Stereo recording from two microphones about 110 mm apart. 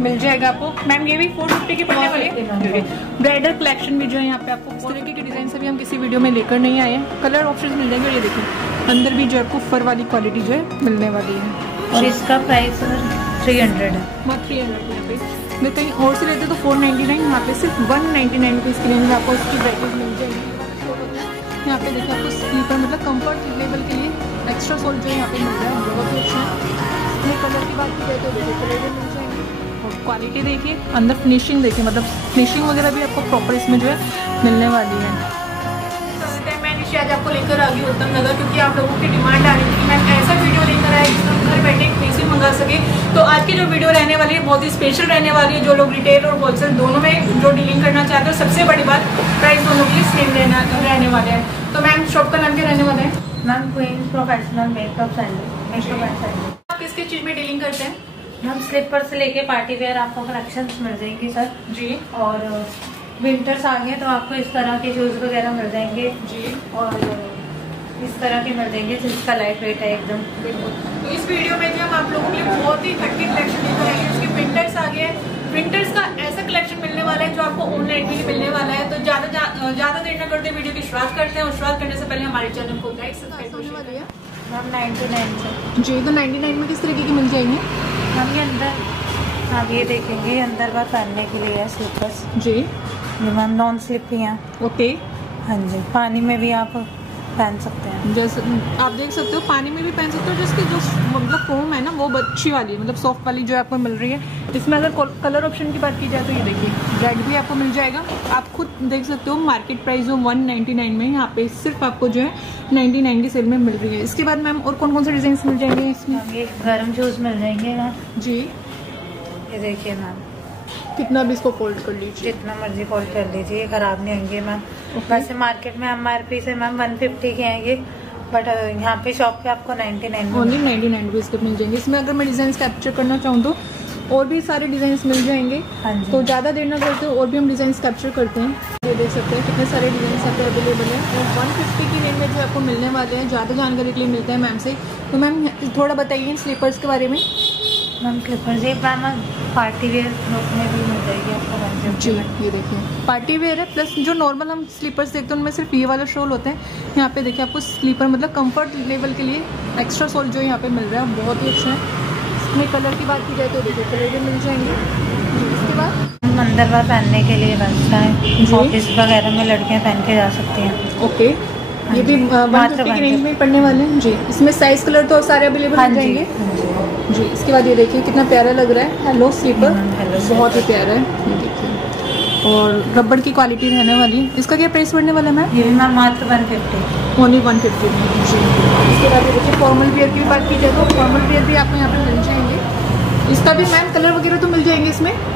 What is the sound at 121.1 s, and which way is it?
A woman's voice, 35° left (ahead or behind).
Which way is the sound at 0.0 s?
25° left (ahead or behind).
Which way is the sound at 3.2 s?
30° left (ahead or behind).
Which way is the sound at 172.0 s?
30° left (ahead or behind).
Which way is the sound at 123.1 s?
15° right (ahead or behind).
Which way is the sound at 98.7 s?
35° left (ahead or behind).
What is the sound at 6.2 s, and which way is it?
Speech, 40° right (ahead or behind).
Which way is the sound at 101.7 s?
35° left (ahead or behind).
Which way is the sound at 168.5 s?
5° right (ahead or behind).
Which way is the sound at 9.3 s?
45° right (ahead or behind).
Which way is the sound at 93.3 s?
30° right (ahead or behind).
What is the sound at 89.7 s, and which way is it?
Speech, 20° right (ahead or behind).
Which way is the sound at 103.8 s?
20° left (ahead or behind).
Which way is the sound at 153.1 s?
40° left (ahead or behind).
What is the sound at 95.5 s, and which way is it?
Speech, 30° right (ahead or behind).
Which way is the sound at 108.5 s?
40° left (ahead or behind).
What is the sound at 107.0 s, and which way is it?
Speech, 40° left (ahead or behind).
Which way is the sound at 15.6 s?
40° right (ahead or behind).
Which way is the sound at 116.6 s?
5° right (ahead or behind).